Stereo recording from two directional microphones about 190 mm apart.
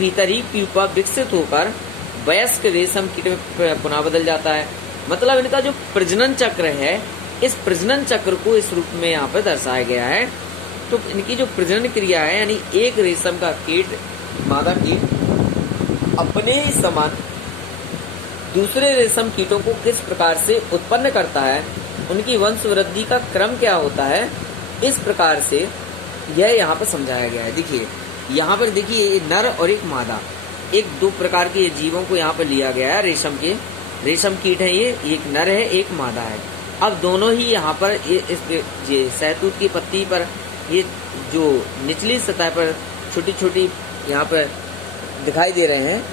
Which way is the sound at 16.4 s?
15° left (ahead or behind).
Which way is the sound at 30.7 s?
10° left (ahead or behind).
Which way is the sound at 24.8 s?
10° left (ahead or behind).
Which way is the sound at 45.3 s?
15° left (ahead or behind).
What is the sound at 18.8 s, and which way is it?
Speech, 10° left (ahead or behind).